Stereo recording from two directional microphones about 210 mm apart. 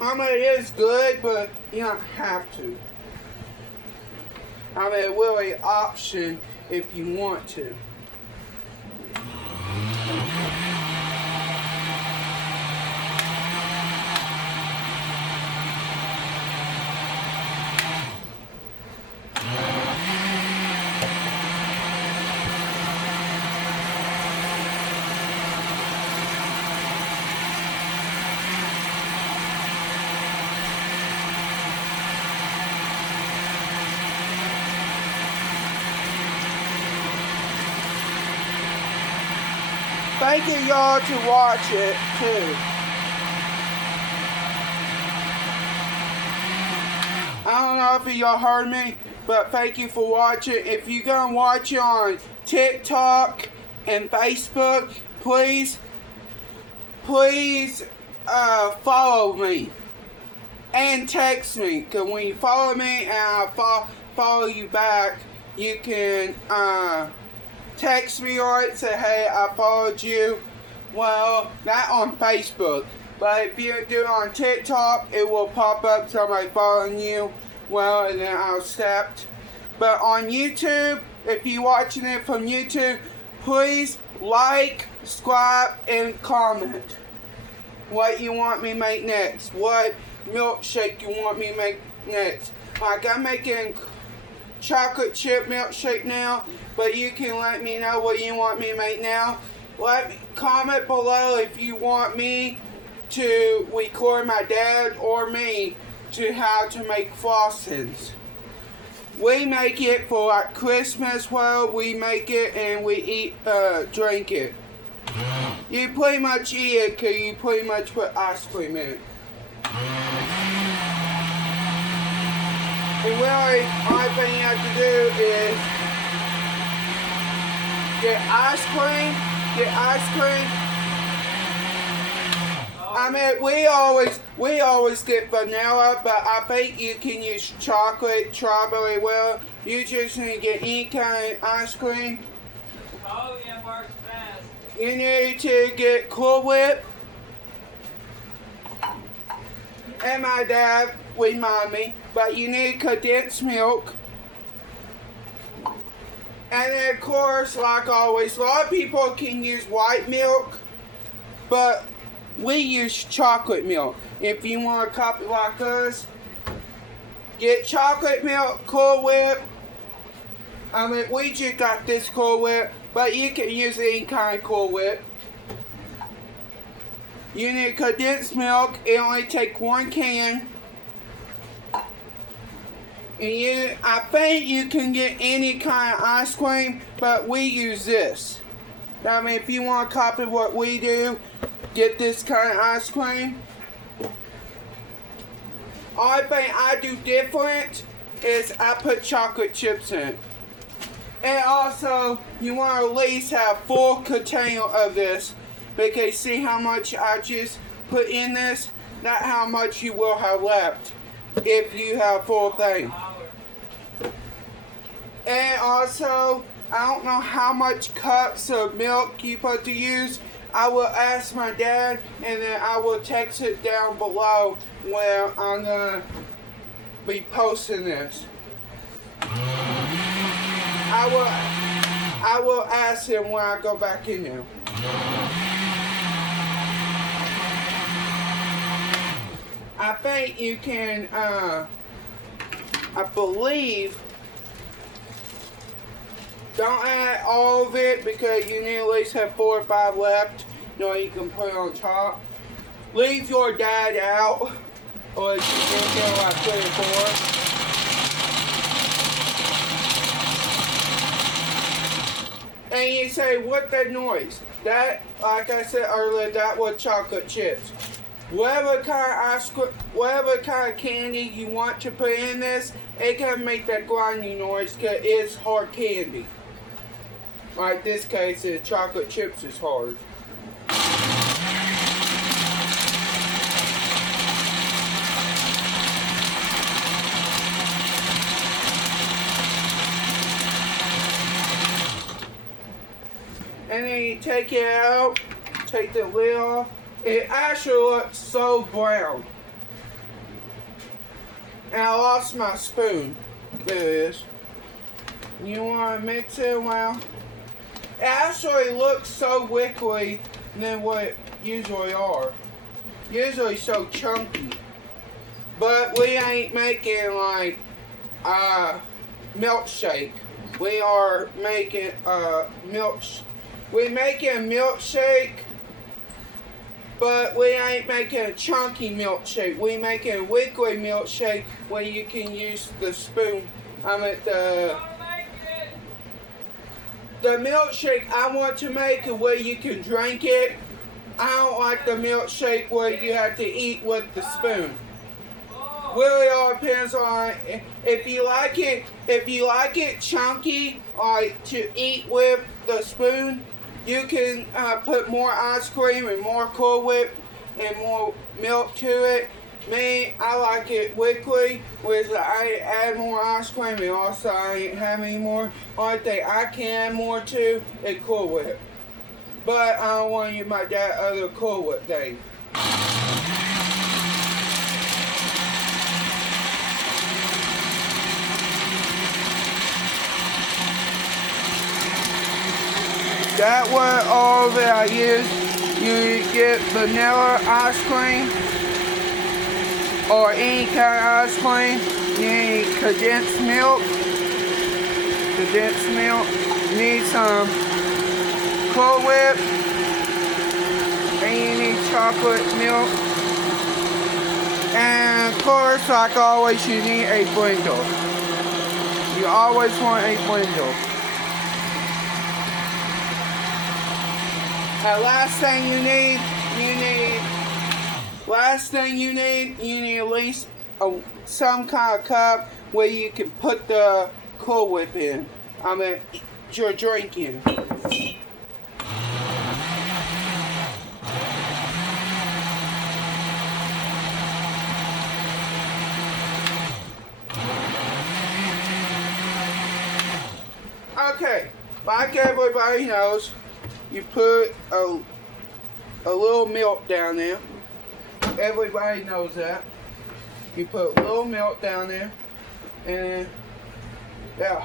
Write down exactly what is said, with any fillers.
I mean, it's good, but you don't have to. I mean, it will be an option if you want to. Thank you y'all to watch it too. I don't know if y'all heard me, but thank you for watching. If you're gonna watch it on TikTok and Facebook, please, please uh, follow me and text me. Cause when you follow me and I follow, follow you back, you can uh, text me or it, say, hey, I followed you. Well, not on Facebook, but if you do it on TikTok, it will pop up somebody following you. Well, and then I'll accept. But on YouTube, if you're watching it from YouTube, please like, subscribe, and comment what you want me to make next. What milkshake you want me to make next. Like, I'm making chocolate chip milkshake now, but you can let me know what you want me to make now. Let me comment below if you want me to record my dad or me to how to make frostings. We make it for like Christmas. Well, we make it and we eat, uh, drink it. You pretty much eat it because you pretty much put ice cream in it. And really, only thing you have to do is get ice cream, get ice cream. I mean, we always, we always get vanilla, but I think you can use chocolate, strawberry, well. You just need to get any kind of ice cream. Oh, yeah, works fast. You need to get Cool Whip. And my dad remind me, but you need condensed milk. And then, of course, like always, a lot of people can use white milk, but we use chocolate milk. If you want a copy like us, get chocolate milk, Cool Whip. I mean, we just got this Cool Whip, but you can use any kind of Cool Whip. You need condensed milk. It only takes one can. And you, I think you can get any kind of ice cream, but we use this. I mean, if you want to copy what we do, get this kind of ice cream. Only thing I do different is I put chocolate chips in it. And also, you want to at least have a full container of this, because see how much I just put in this? Not how much you will have left if you have full thing. And also, I don't know how much cups of milk you put to use. I will ask my dad, and then I will text it down below where I'm going to be posting this. I will, I will ask him when I go back in there. I think you can, uh, I believe, Don't add all of it because you need at least have four or five left. You know, you can put it on top. Leave your dad out, or you can get like three or four. And you say, what that noise? That, like I said earlier, that was chocolate chips. Whatever kind of ice cream, whatever kind of candy you want to put in this, it can make that grinding noise because it's hard candy. Like this case, the chocolate chips is hard. And then you take it out, take the lid off. It actually looks so brown. And I lost my spoon. There it is. You want to mix it well. It actually looks so liquidy than what it usually are. Usually so chunky. But we ain't making like a milkshake. We are making a milkshake. We're making a milkshake, but we ain't making a chunky milkshake. We're making a liquid milkshake where you can use the spoon. I mean, the, the milkshake I want to make is where you can drink it. I don't like the milkshake where you have to eat with the spoon. Really all depends on if you like it. If you like it chunky, like to eat with the spoon, you can uh, put more ice cream and more Cool Whip and more milk to it. Me, I like it liquid, which I add more ice cream and also I ain't have any more. Only thing I can add more to is Cool Whip. But I don't want to use my that other Cool Whip thing. That was all that I used. You get vanilla ice cream or any kind of ice cream. You need condensed milk. Condensed milk. You need some Cool Whip. And you need chocolate milk. And of course, like always, you need a blender. You always want a blender. And last thing you need, you need, last thing you need, you need at least a, some kind of cup where you can put the Cool Whip in. I mean, your drink in. Okay, like everybody knows, you put a, a little milk down there. Everybody knows that. You put a little milk down there. And that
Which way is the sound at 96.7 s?
25° left (ahead or behind).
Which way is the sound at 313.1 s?
25° left (ahead or behind).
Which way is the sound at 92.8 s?
25° left (ahead or behind).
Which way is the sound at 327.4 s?
20° left (ahead or behind).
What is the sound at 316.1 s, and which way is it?
Speech, 25° left (ahead or behind).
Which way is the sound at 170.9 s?
20° left (ahead or behind).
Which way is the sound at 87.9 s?
15° left (ahead or behind).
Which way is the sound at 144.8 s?
25° left (ahead or behind).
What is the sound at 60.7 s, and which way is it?
A man's voice, 25° left (ahead or behind).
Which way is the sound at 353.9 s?
25° left (ahead or behind).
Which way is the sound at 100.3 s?
25° left (ahead or behind).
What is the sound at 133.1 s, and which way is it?
Speech, 25° left (ahead or behind).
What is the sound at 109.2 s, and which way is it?
Speech, 25° left (ahead or behind).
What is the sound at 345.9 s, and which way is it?
Speech, 20° left (ahead or behind).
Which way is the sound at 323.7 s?
25° left (ahead or behind).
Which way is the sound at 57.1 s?
15° left (ahead or behind).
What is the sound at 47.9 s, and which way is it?
A man's voice, 25° left (ahead or behind).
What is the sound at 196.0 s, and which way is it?
Speech, 25° left (ahead or behind).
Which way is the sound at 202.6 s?
20° left (ahead or behind).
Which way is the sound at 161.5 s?
20° left (ahead or behind).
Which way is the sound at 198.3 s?
25° left (ahead or behind).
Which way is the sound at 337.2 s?
25° left (ahead or behind).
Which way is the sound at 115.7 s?
25° left (ahead or behind).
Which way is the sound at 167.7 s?
20° left (ahead or behind).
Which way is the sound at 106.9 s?
25° left (ahead or behind).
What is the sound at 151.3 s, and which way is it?
A man's voice, 20° left (ahead or behind).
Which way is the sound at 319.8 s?
20° left (ahead or behind).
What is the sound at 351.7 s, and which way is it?
Speech, 25° left (ahead or behind).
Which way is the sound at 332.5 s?
25° left (ahead or behind).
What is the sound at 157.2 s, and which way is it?
A man's voice, 20° left (ahead or behind).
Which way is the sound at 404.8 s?
Centre (ahead or behind).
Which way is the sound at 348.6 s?
20° left (ahead or behind).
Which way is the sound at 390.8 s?
5° right (ahead or behind).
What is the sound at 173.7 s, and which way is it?
Speech, 20° left (ahead or behind).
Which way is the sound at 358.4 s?
25° left (ahead or behind).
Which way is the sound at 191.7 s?
20° left (ahead or behind).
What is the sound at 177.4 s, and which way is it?
Speech, 25° left (ahead or behind).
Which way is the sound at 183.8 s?
25° left (ahead or behind).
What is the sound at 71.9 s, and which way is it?
Speech, 20° left (ahead or behind).